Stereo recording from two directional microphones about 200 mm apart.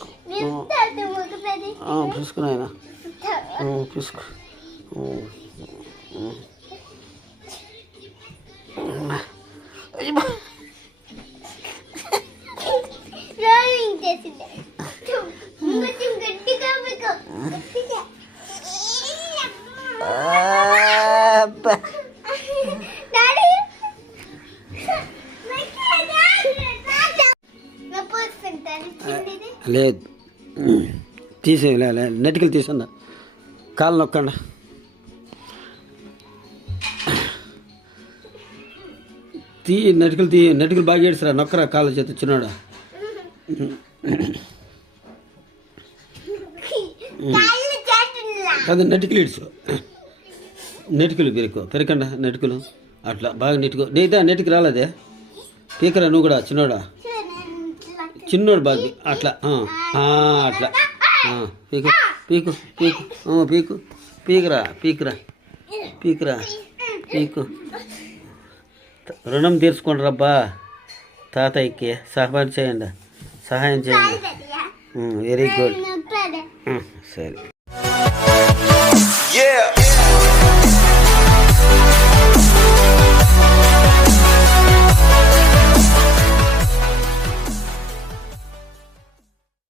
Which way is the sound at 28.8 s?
25° right (ahead or behind).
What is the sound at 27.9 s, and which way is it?
Music, 15° right (ahead or behind).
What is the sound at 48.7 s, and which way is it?
A man's voice, 30° right (ahead or behind).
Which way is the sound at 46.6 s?
20° right (ahead or behind).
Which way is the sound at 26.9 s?
30° right (ahead or behind).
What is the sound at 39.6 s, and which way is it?
A man's voice, 30° right (ahead or behind).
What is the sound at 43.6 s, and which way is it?
Speech, 25° right (ahead or behind).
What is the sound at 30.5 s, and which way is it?
Speech, 30° right (ahead or behind).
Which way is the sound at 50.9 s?
30° right (ahead or behind).